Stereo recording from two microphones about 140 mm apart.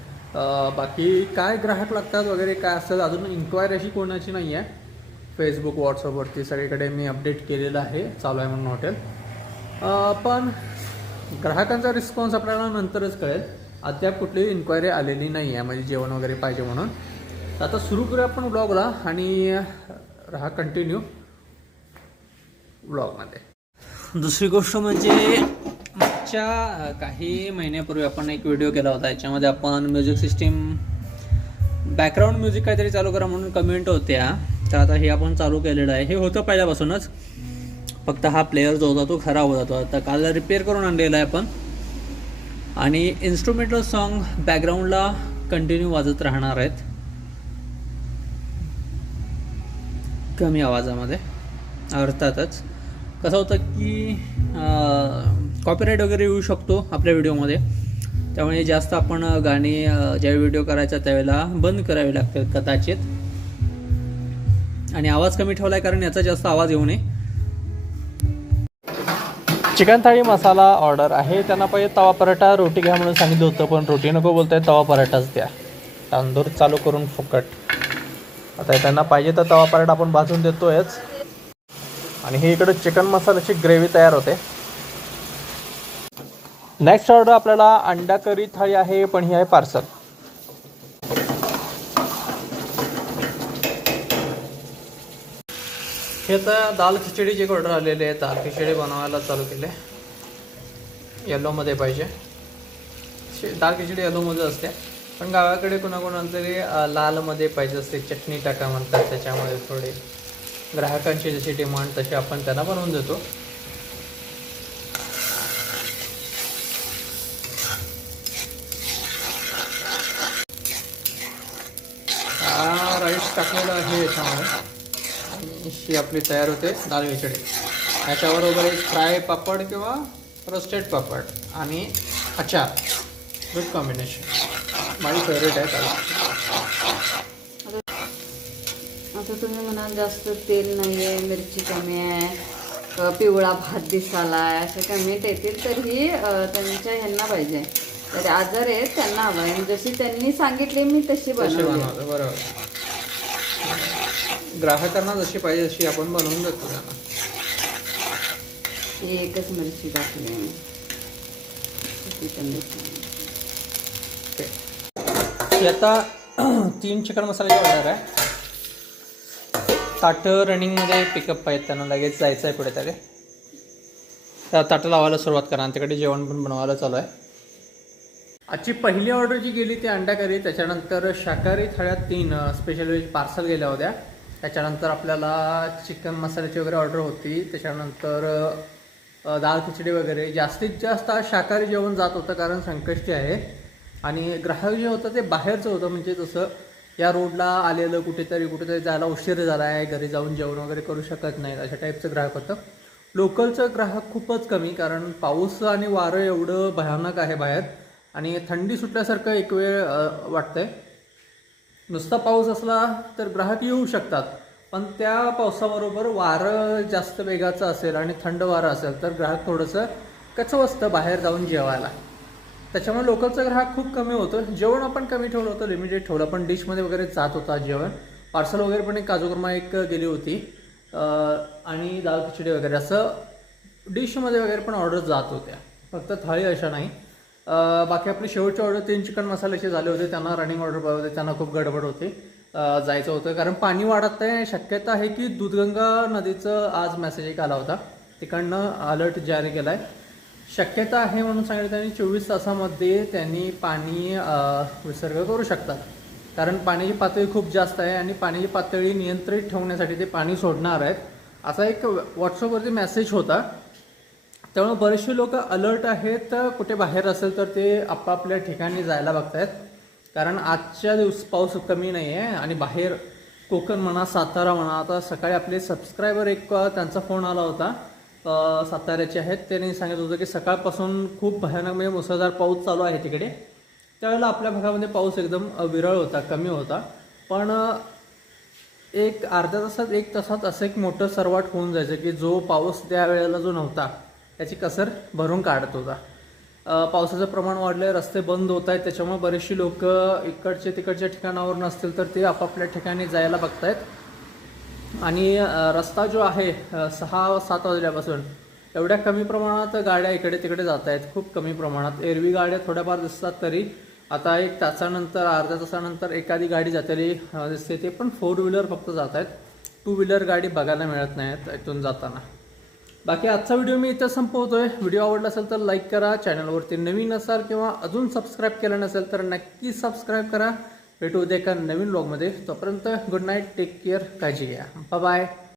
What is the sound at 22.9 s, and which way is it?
A man's voice, 20° left (ahead or behind).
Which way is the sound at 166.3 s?
45° left (ahead or behind).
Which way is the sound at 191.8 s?
25° left (ahead or behind).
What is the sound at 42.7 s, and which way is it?
Speech, centre (ahead or behind).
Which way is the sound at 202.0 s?
25° left (ahead or behind).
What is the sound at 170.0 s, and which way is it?
A man's voice, 15° left (ahead or behind).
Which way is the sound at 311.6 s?
30° left (ahead or behind).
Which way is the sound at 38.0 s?
5° left (ahead or behind).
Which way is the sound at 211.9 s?
35° left (ahead or behind).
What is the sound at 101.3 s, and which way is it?
A man's voice, centre (ahead or behind).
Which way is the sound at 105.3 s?
5° right (ahead or behind).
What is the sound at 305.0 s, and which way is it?
A man's voice, 35° left (ahead or behind).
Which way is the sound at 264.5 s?
35° left (ahead or behind).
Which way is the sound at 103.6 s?
5° right (ahead or behind).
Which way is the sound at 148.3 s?
30° right (ahead or behind).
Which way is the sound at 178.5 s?
20° left (ahead or behind).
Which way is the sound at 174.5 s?
10° left (ahead or behind).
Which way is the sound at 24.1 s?
15° left (ahead or behind).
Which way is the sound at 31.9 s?
5° left (ahead or behind).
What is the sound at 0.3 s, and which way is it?
A man's voice, 30° left (ahead or behind).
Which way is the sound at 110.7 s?
5° right (ahead or behind).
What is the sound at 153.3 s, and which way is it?
Frying, 5° left (ahead or behind).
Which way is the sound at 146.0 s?
25° right (ahead or behind).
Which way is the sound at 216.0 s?
25° left (ahead or behind).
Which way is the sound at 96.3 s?
Centre (ahead or behind).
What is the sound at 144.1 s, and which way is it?
Speech, 30° right (ahead or behind).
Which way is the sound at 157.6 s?
Centre (ahead or behind).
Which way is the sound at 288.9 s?
35° left (ahead or behind).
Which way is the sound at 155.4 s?
5° right (ahead or behind).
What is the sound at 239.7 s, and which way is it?
A woman's voice, 20° left (ahead or behind).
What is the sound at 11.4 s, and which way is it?
A man's voice, 25° left (ahead or behind).